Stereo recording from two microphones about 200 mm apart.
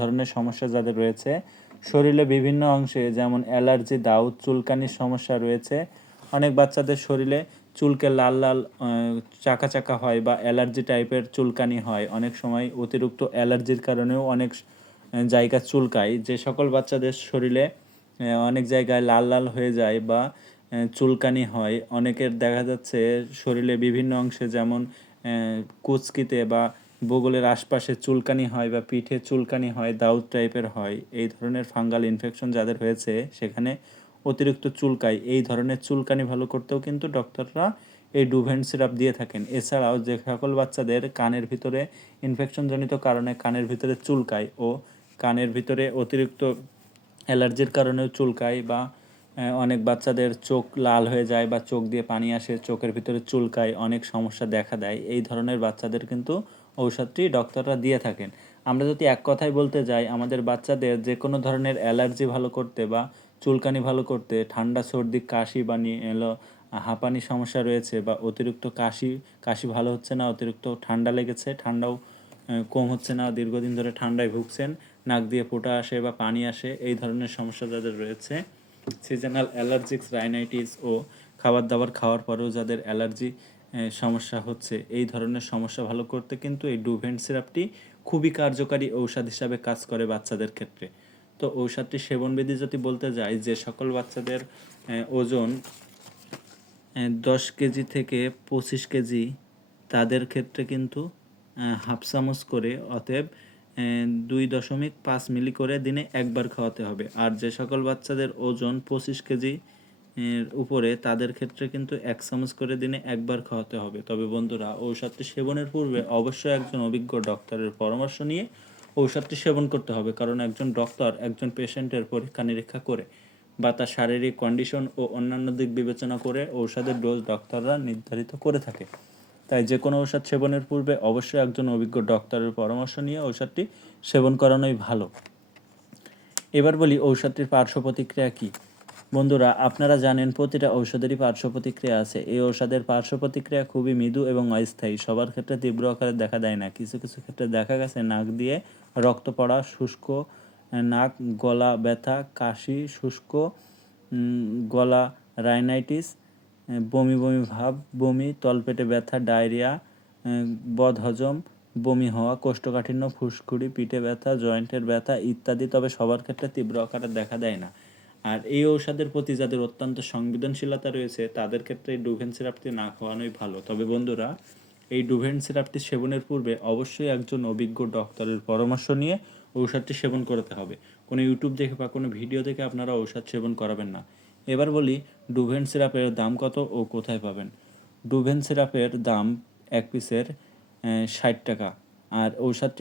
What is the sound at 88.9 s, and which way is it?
Speech, 30° left (ahead or behind).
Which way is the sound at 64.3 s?
25° left (ahead or behind).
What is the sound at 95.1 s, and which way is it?
Speech, 30° left (ahead or behind).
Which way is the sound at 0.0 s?
20° left (ahead or behind).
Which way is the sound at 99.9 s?
35° left (ahead or behind).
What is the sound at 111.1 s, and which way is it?
Speech, 40° left (ahead or behind).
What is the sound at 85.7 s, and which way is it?
Speech, 30° left (ahead or behind).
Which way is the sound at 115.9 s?
30° left (ahead or behind).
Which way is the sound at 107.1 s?
35° left (ahead or behind).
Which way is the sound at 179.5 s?
40° left (ahead or behind).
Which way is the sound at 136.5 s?
30° left (ahead or behind).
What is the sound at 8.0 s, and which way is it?
Speech, 30° left (ahead or behind).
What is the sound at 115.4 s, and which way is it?
Speech, 45° left (ahead or behind).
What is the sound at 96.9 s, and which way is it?
Speech, 35° left (ahead or behind).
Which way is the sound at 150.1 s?
25° left (ahead or behind).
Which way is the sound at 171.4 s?
35° left (ahead or behind).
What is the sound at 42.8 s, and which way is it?
Speech, 25° left (ahead or behind).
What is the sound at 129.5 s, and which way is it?
Speech, 25° left (ahead or behind).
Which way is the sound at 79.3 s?
35° left (ahead or behind).